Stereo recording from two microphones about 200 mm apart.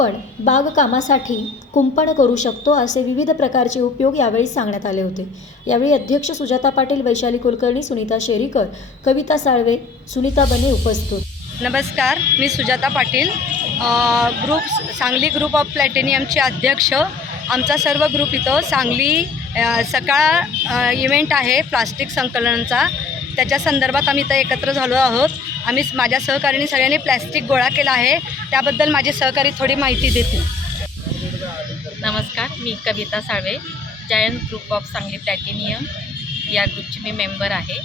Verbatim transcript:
पण बागकामासाठी कुंपण करू शकतो असे विविध प्रकारचे उपयोग यावेळी सांगण्यात आले होते। यावेळी अध्यक्ष सुजाता पाटील, वैशाली कुलकर्णी, सुनीता शेरीकर, कविता साळवे, सुनीता बने उपस्थित। नमस्कार, मी Sujata Patil, group Sangli group of प्लॅटिनियमचे अध्यक्ष। आमचा सर्व ग्रुप इथं सांगली सकाळ इव्हेंट आहे प्लास्टिक संकलनाचा, त्याच्या संदर्भात आम्ही इथं एकत्र झालो आहोत। आम्ही माझ्या सहकाऱ्यांनी सगळ्यांनी प्लॅस्टिक गोळा केला आहे, त्याबद्दल माझे सहकारी थोडी माहिती देतील। नमस्कार, मी Kavita Salve, giant group of Sangli platinum या ग्रुपची मी मेंबर आहे।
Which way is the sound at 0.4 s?
35° left (ahead or behind).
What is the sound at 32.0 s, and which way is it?
Speech, centre (ahead or behind).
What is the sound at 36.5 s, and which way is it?
Speech, centre (ahead or behind).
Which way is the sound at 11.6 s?
Centre (ahead or behind).